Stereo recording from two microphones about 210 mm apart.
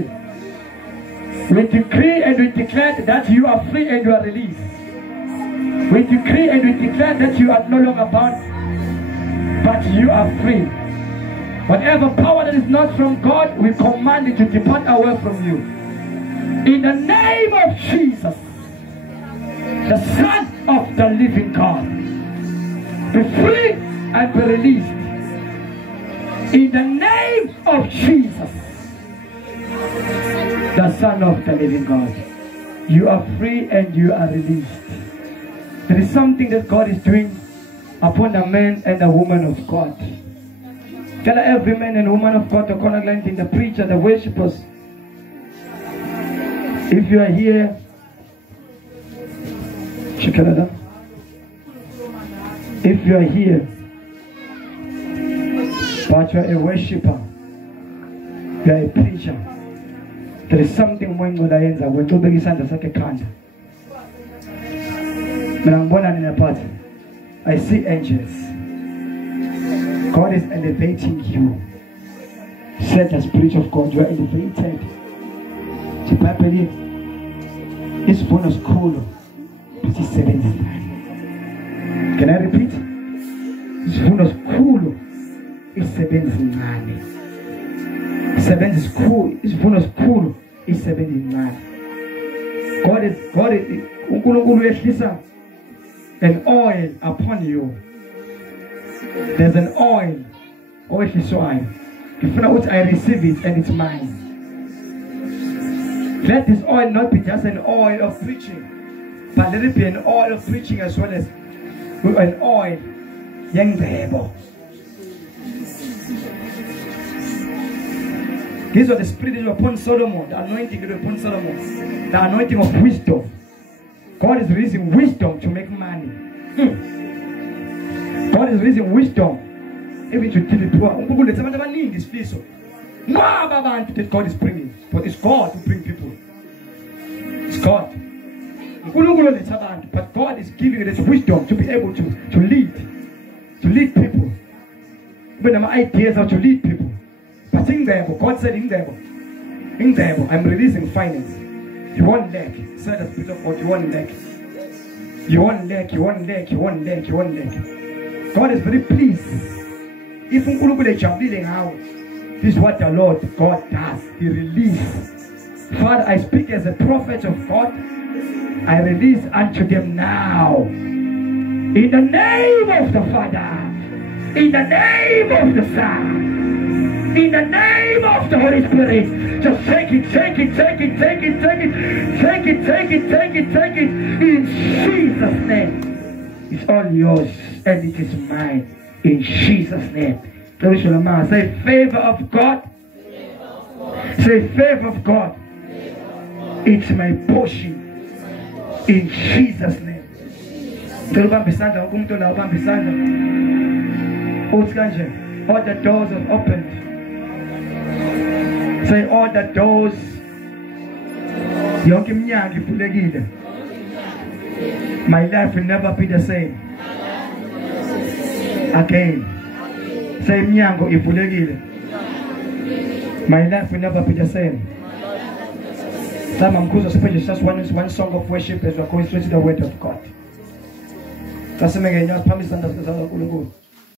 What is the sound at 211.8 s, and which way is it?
Speech, 50° left (ahead or behind).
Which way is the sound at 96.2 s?
55° left (ahead or behind).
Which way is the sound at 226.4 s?
50° left (ahead or behind).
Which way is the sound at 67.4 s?
50° left (ahead or behind).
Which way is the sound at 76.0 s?
20° left (ahead or behind).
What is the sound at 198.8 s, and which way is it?
Speech, 50° left (ahead or behind).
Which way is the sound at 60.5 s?
50° left (ahead or behind).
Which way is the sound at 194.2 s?
50° left (ahead or behind).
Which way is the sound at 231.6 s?
50° left (ahead or behind).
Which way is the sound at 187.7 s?
55° left (ahead or behind).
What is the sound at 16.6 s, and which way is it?
A man's voice, 55° left (ahead or behind).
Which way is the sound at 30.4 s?
55° left (ahead or behind).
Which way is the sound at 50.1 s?
45° left (ahead or behind).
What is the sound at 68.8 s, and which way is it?
Music, 55° left (ahead or behind).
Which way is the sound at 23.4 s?
55° left (ahead or behind).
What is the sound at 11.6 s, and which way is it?
A man's voice, 55° left (ahead or behind).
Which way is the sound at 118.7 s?
50° left (ahead or behind).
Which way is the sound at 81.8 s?
50° left (ahead or behind).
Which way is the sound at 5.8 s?
60° left (ahead or behind).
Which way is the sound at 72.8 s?
35° left (ahead or behind).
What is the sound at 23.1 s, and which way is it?
A man's voice, 55° left (ahead or behind).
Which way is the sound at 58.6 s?
45° left (ahead or behind).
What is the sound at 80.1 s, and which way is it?
Speech, 30° left (ahead or behind).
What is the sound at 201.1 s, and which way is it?
A man's voice, 55° left (ahead or behind).